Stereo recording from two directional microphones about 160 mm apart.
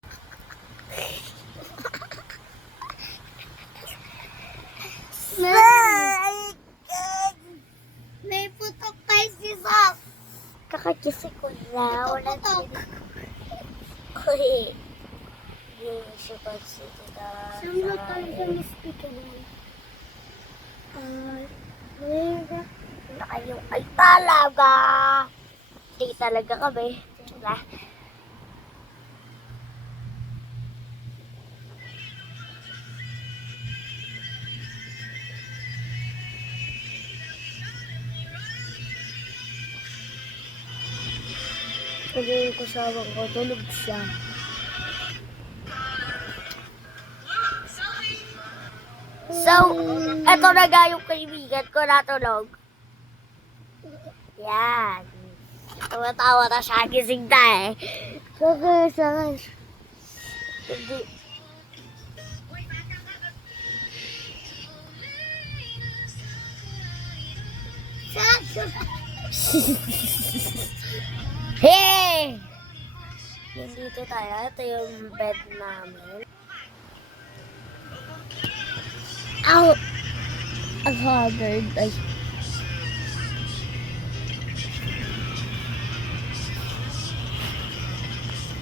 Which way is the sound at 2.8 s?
15° right (ahead or behind).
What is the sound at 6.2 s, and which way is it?
Child singing, 20° left (ahead or behind).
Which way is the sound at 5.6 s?
10° right (ahead or behind).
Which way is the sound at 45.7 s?
Centre (ahead or behind).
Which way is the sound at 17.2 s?
5° left (ahead or behind).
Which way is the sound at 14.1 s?
20° left (ahead or behind).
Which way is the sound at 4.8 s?
10° left (ahead or behind).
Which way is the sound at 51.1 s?
10° left (ahead or behind).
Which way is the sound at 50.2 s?
10° left (ahead or behind).